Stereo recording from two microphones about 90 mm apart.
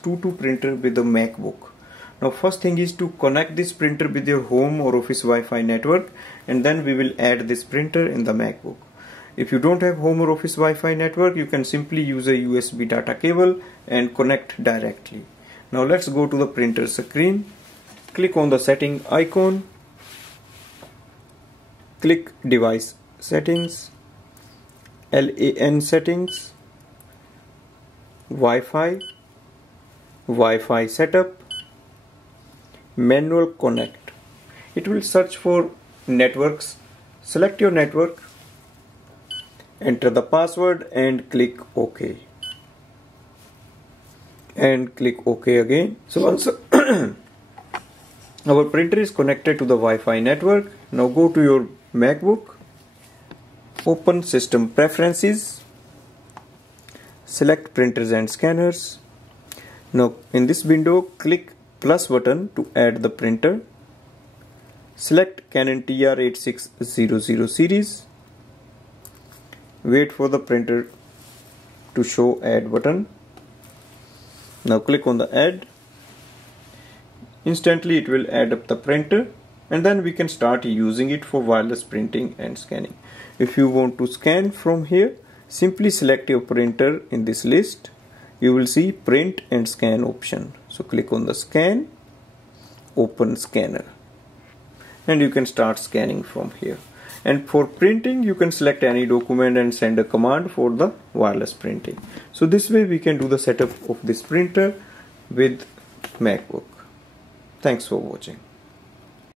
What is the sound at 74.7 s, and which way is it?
Speech, 45° left (ahead or behind).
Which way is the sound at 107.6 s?
Centre (ahead or behind).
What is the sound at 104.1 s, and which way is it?
Speech, 30° left (ahead or behind).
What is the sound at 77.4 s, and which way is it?
Speech, 10° left (ahead or behind).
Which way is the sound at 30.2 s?
35° left (ahead or behind).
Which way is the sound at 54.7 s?
25° left (ahead or behind).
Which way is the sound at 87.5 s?
45° left (ahead or behind).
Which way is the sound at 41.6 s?
30° left (ahead or behind).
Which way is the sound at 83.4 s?
45° left (ahead or behind).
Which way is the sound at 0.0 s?
40° left (ahead or behind).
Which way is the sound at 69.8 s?
35° left (ahead or behind).